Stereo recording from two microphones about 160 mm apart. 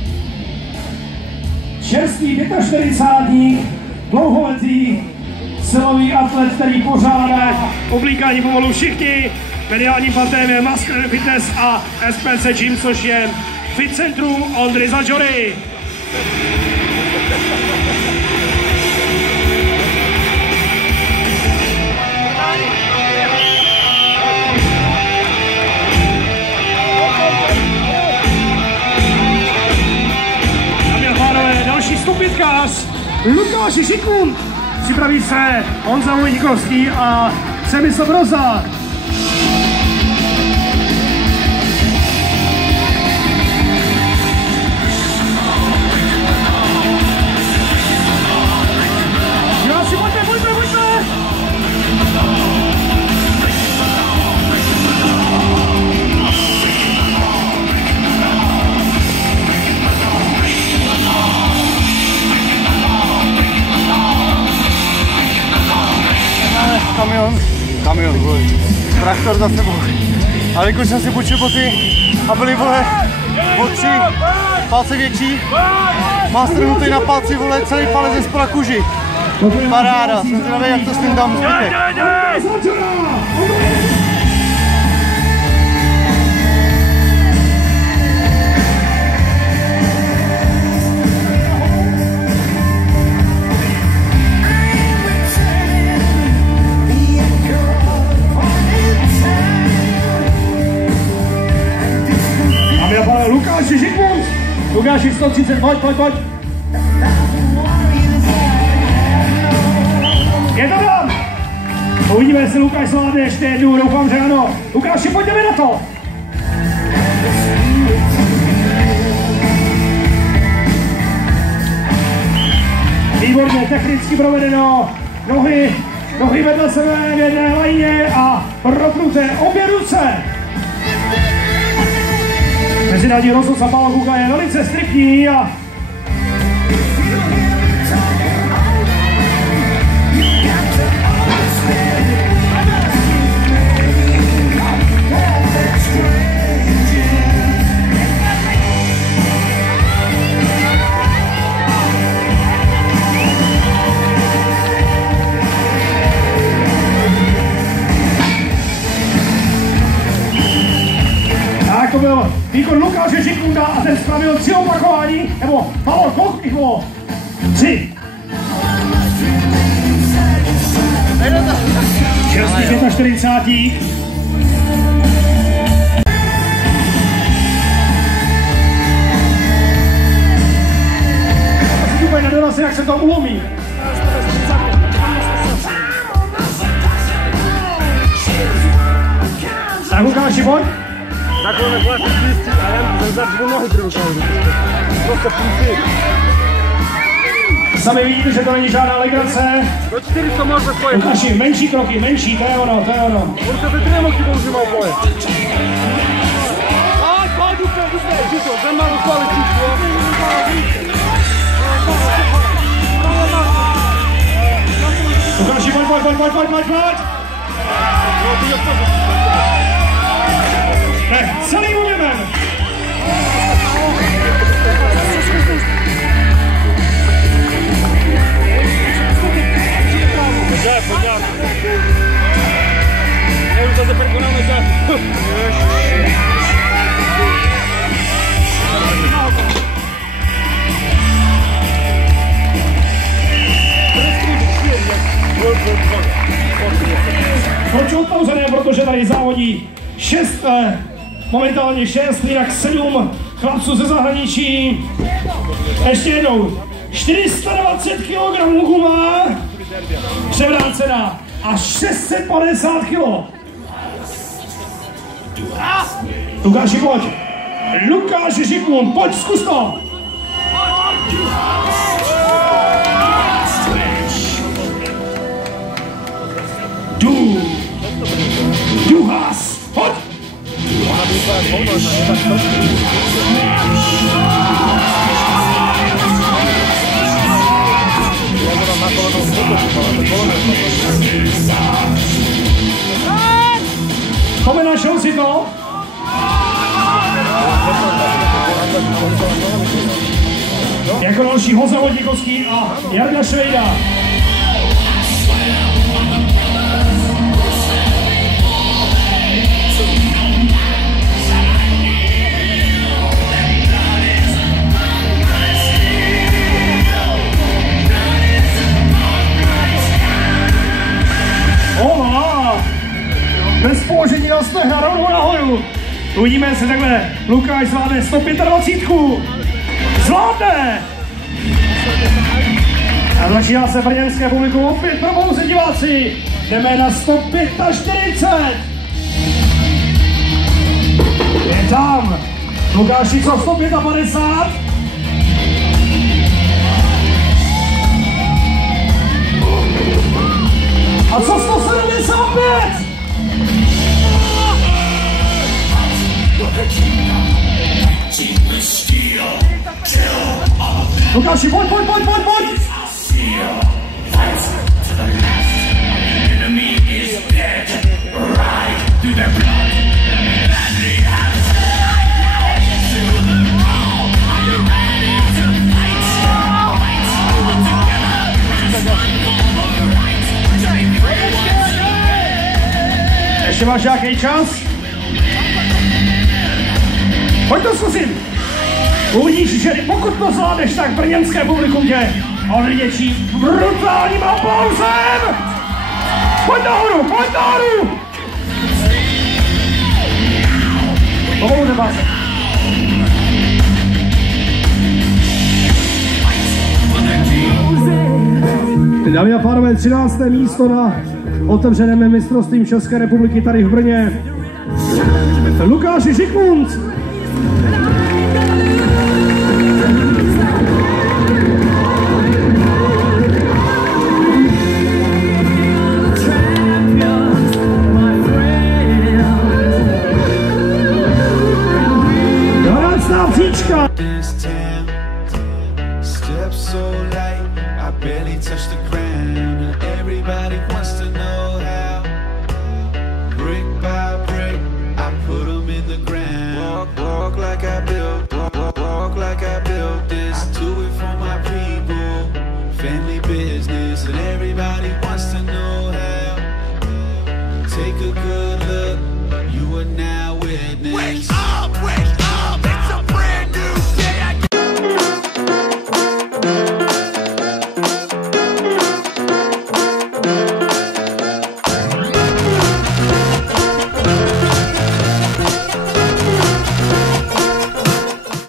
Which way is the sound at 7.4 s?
50° left (ahead or behind).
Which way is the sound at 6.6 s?
35° right (ahead or behind).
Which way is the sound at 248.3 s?
50° right (ahead or behind).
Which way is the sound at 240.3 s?
55° right (ahead or behind).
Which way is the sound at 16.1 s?
50° left (ahead or behind).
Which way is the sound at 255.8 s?
45° right (ahead or behind).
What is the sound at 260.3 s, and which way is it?
Speech, 40° right (ahead or behind).